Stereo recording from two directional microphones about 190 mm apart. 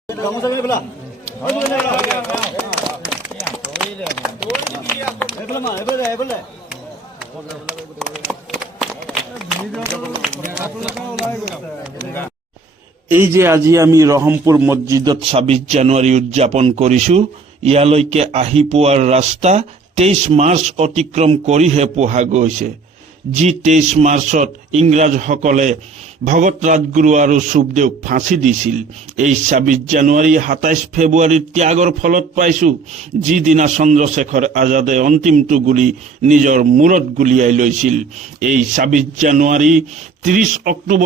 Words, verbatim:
এই যে আজি আমি ৰহমপুৰ মছজিদত ছাব্বিছ জানুৱাৰী উদযাপন কৰিছো, ইয়ালৈকে আহি পোৱাৰ ৰাস্তা তেইছ মাৰ্চ অতিক্ৰম কৰিহে পোৱা গৈছে। যি তেইছ মাৰ্চত ইংৰাজসকলে ভগত ৰাজগুৰু আৰু সুখদেৱক ফাঁচি দিছিল, এই ছাব্বিছ জানুৱাৰী সাতাইছ ফেব্ৰুৱাৰীৰ ত্যাগৰ ফলত পাইছো, যিদিনা চন্দ্ৰশেখৰ আজাদে অন্তিমটো গুলী নিজৰ মূৰত গুলিয়াই লৈছিল। এই ছাব্বিছ জানুৱাৰী ত্ৰিছ অক্টোবৰ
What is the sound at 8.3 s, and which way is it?
Run, centre (ahead or behind).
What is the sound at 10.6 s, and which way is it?
Speech, 10° right (ahead or behind).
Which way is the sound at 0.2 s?
15° left (ahead or behind).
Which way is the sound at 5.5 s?
15° left (ahead or behind).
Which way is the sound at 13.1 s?
10° right (ahead or behind).